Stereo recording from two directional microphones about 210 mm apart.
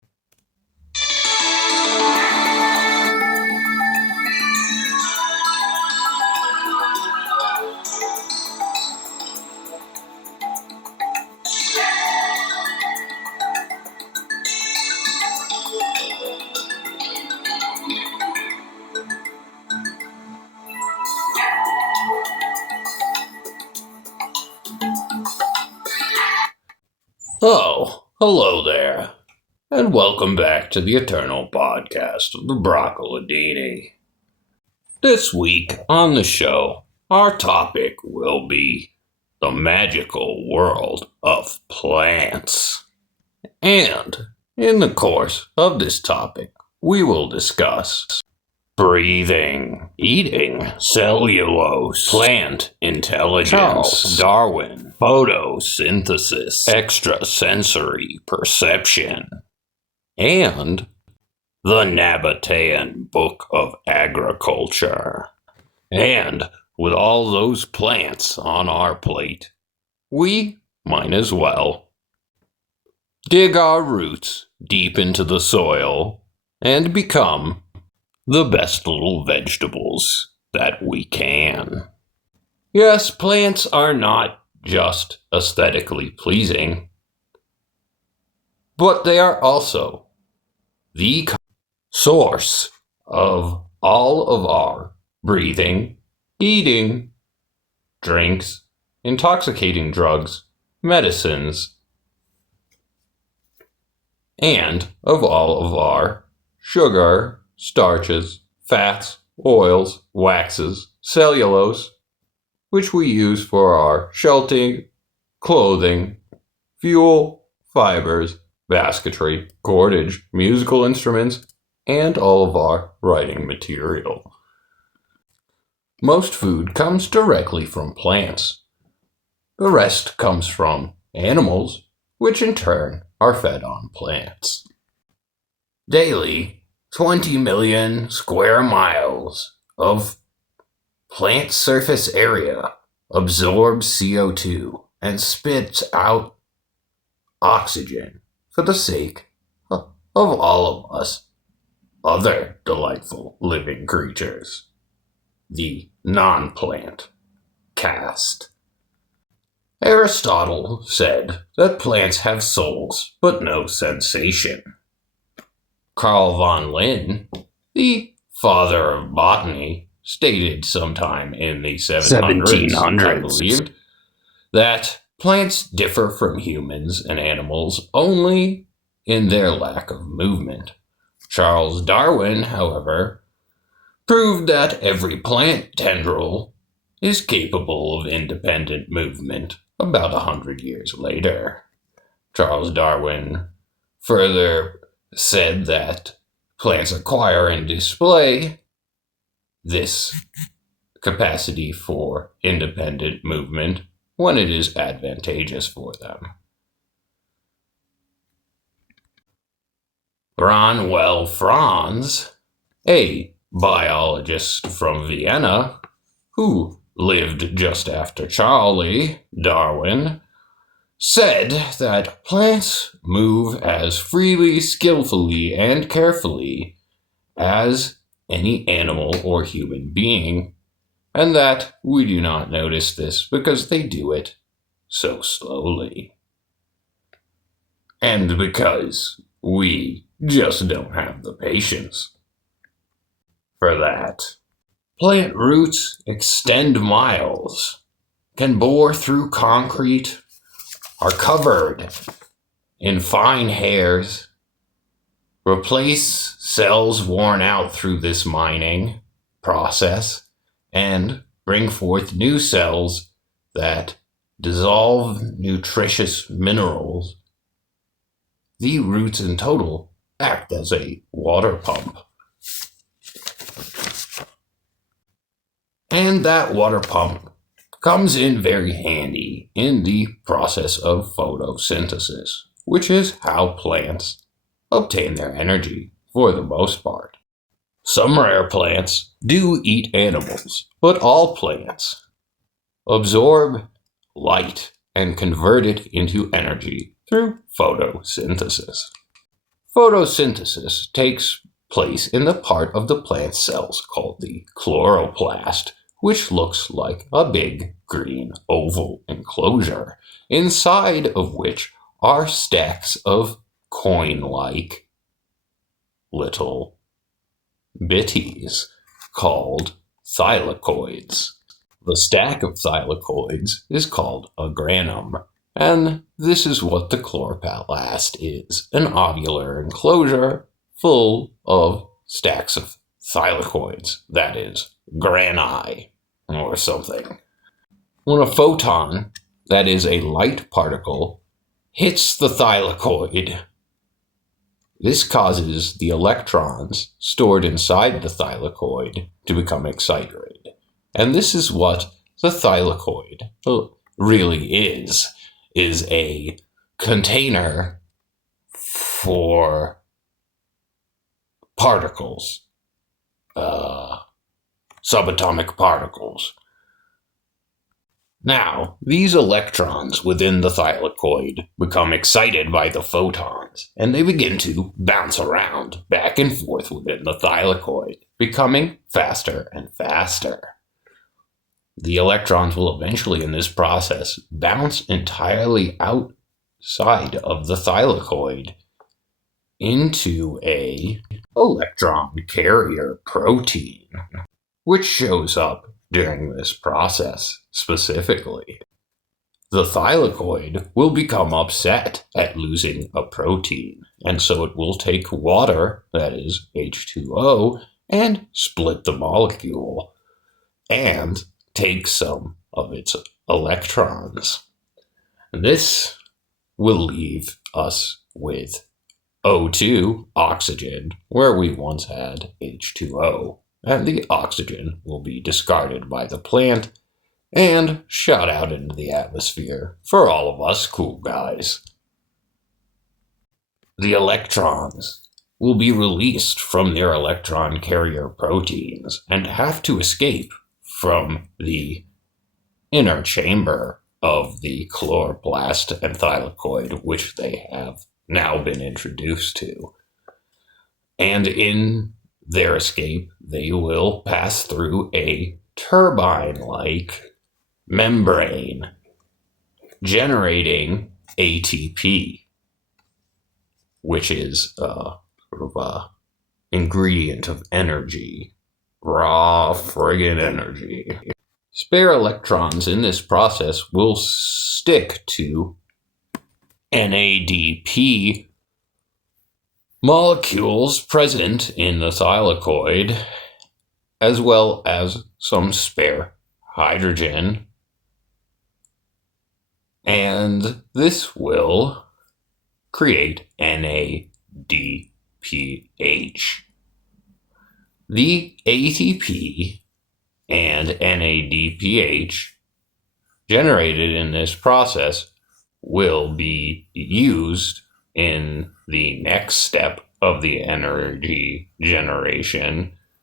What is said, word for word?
Oh, hello there, and welcome back to the Eternal Podcast of the Broccoladini. This week on the show, our topic will be the magical world of plants. And in the course of this topic, we will discuss breathing, eating, cellulose, plant intelligence, Charles Darwin, photosynthesis, extrasensory perception, and the Nabatean Book of Agriculture. And with all those plants on our plate, we might as well dig our roots deep into the soil and become the best little vegetables that we can. Yes, plants are not just aesthetically pleasing, but they are also the source of all of our breathing, eating, drinks, intoxicating drugs, medicines, and of all of our sugar, starches, fats, oils, waxes, cellulose, which we use for our shelting, clothing, fuel, fibers, basketry, cordage, musical instruments, and all of our writing material. Most food comes directly from plants. The rest comes from animals, which in turn are fed on plants. Daily, twenty million square miles of plant surface area absorbs C O two and spits out oxygen for the sake of all of us other delightful living creatures, the non-plant caste. Aristotle said that plants have souls but no sensation. Carl von Linné, the father of botany, stated sometime in the seventeen hundreds, I believed, that plants differ from humans and animals only in their lack of movement. Charles Darwin, however, proved that every plant tendril is capable of independent movement about a hundred years later. Charles Darwin further said that plants acquire and display this capacity for independent movement when it is advantageous for them. Braunoil Franz, a biologist from Vienna who lived just after Charlie Darwin, said that plants move as freely, skillfully, and carefully as any animal or human being, and that we do not notice this because they do it so slowly. And because we just don't have the patience for that. Plant roots extend miles, can bore through concrete, are covered in fine hairs, replace cells worn out through this mining process, and bring forth new cells that dissolve nutritious minerals The roots in total act as a water pump. And that water pump comes in very handy in the process of photosynthesis, which is how plants obtain their energy for the most part. Some rare plants do eat animals, but all plants absorb light and convert it into energy through photosynthesis. Photosynthesis takes place in the part of the plant cells called the chloroplast, which looks like a big green oval enclosure, inside of which are stacks of coin-like little bitties called thylakoids. The stack of thylakoids is called a granum, and this is what the chloroplast is, an ovular enclosure full of stacks of thylakoids, that is, grani, or something. When a photon, that is a light particle, hits the thylakoid, this causes the electrons stored inside the thylakoid to become excited. And this is what the thylakoid really is, is a container for particles, uh, subatomic particles. Now, these electrons within the thylakoid become excited by the photons, and they begin to bounce around back and forth within the thylakoid, becoming faster and faster. The electrons will eventually, in this process, bounce entirely outside of the thylakoid into a electron carrier protein, which shows up during this process specifically. The thylakoid will become upset at losing a protein, and so it will take water, that is H two O, and split the molecule, and take some of its electrons. This will leave us with O two, oxygen, where we once had H two O. And the oxygen will be discarded by the plant and shot out into the atmosphere for all of us cool guys. The electrons will be released from their electron carrier proteins and have to escape from the inner chamber of the chloroplast and thylakoid, which they have now been introduced to. And in their escape, they will pass through a turbine-like membrane, generating A T P, which is a sort of a ingredient of energy, raw friggin' energy. Spare electrons in this process will stick to N A D P molecules present in the thylakoid, as well as some spare hydrogen, and this will create N A D P H. The A T P and N A D P H generated in this process will be used in the next step of the energy generation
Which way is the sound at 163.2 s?
25° left (ahead or behind).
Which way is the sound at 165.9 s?
25° left (ahead or behind).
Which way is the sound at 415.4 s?
30° left (ahead or behind).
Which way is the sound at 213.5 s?
25° left (ahead or behind).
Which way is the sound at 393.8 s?
15° left (ahead or behind).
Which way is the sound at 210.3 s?
25° left (ahead or behind).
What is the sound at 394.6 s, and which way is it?
Speech, 25° left (ahead or behind).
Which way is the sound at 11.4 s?
25° left (ahead or behind).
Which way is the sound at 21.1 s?
25° left (ahead or behind).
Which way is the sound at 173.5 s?
30° left (ahead or behind).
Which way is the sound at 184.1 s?
25° left (ahead or behind).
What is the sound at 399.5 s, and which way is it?
Speech, 25° left (ahead or behind).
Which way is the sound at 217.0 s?
25° left (ahead or behind).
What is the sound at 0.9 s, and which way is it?
Music, 25° left (ahead or behind).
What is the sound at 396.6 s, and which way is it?
Speech, 25° left (ahead or behind).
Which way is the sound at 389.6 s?
25° left (ahead or behind).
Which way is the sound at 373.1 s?
20° left (ahead or behind).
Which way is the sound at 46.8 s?
25° left (ahead or behind).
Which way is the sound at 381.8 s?
25° left (ahead or behind).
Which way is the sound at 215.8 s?
45° left (ahead or behind).